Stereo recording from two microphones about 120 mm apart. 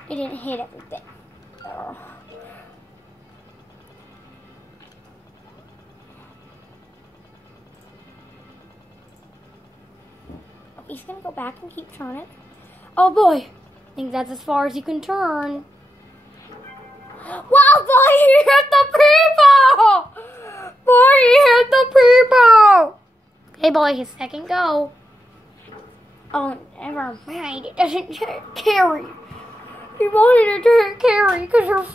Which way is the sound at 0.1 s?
10° left (ahead or behind).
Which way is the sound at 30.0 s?
15° left (ahead or behind).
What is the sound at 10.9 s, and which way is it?
A woman's voice, 15° left (ahead or behind).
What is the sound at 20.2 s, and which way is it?
Whimper, 20° left (ahead or behind).